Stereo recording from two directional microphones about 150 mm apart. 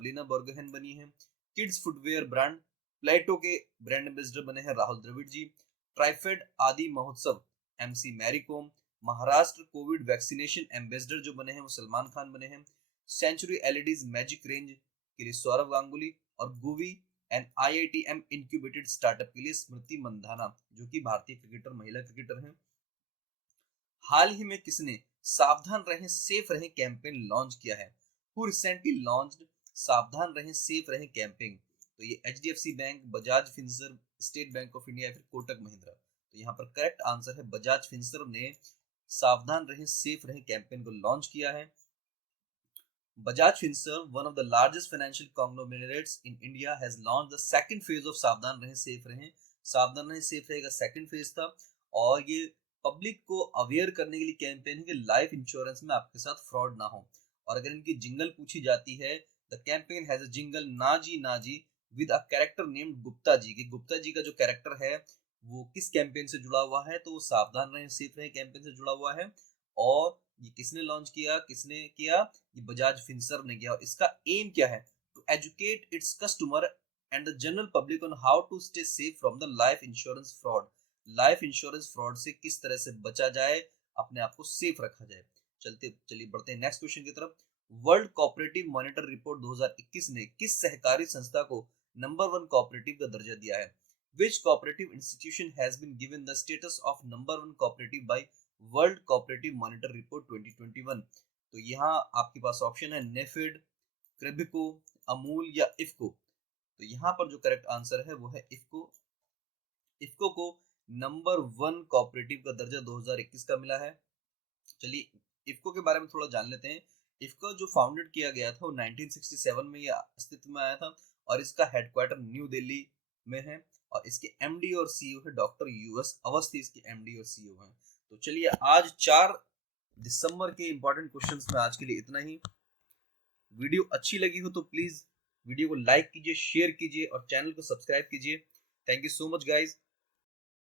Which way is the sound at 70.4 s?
35° right (ahead or behind).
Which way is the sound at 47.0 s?
35° right (ahead or behind).